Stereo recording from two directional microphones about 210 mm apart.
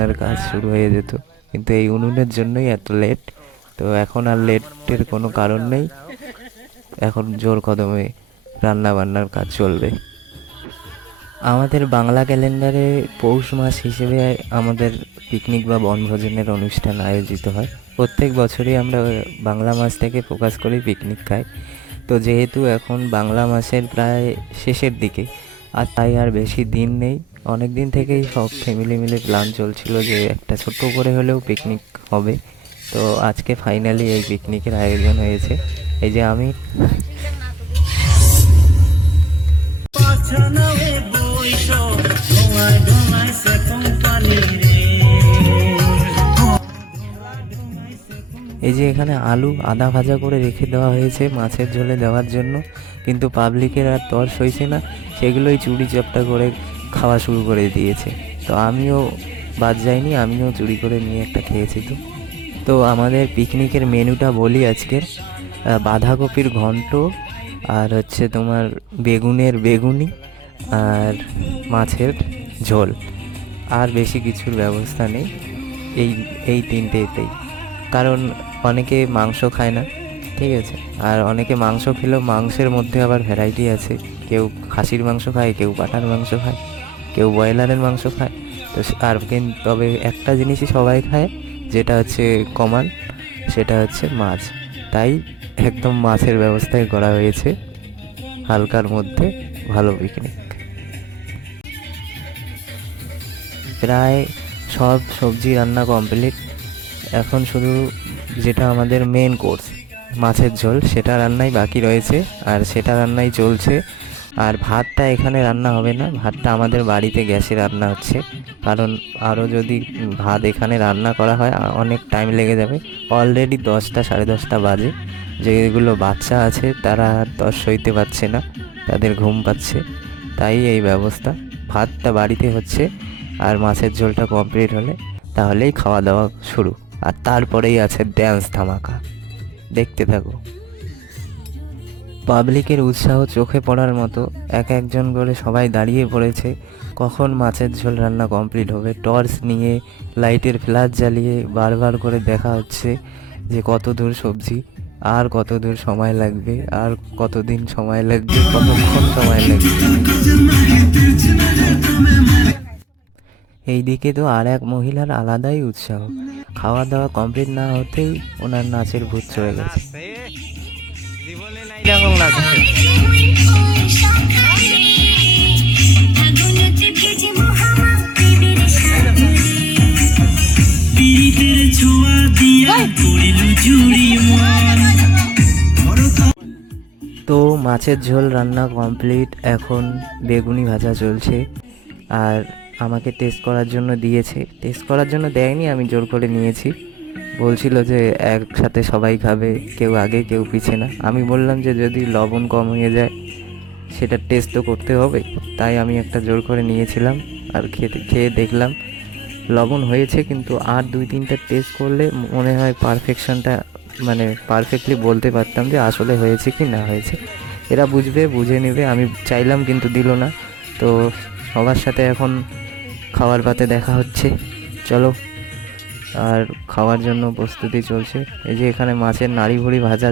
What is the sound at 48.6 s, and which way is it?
Speech, 45° right (ahead or behind).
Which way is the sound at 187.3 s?
30° right (ahead or behind).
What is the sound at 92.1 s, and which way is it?
Speech, 45° right (ahead or behind).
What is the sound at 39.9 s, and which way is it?
Music, 15° right (ahead or behind).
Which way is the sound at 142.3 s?
40° right (ahead or behind).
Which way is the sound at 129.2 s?
30° right (ahead or behind).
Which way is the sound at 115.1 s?
45° right (ahead or behind).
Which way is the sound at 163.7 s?
40° right (ahead or behind).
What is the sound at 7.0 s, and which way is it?
Speech, 35° right (ahead or behind).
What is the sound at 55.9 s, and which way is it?
Speech, 40° right (ahead or behind).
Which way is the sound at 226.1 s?
40° right (ahead or behind).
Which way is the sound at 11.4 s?
35° right (ahead or behind).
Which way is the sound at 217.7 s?
40° right (ahead or behind).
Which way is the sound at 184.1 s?
Centre (ahead or behind).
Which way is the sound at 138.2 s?
45° right (ahead or behind).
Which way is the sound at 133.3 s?
40° right (ahead or behind).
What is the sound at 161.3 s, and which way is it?
Music, 30° left (ahead or behind).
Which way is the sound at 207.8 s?
35° right (ahead or behind).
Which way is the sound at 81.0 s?
40° right (ahead or behind).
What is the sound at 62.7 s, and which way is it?
Speech, 35° right (ahead or behind).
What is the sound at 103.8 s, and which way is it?
Speech, 40° right (ahead or behind).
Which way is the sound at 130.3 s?
45° right (ahead or behind).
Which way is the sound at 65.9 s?
40° right (ahead or behind).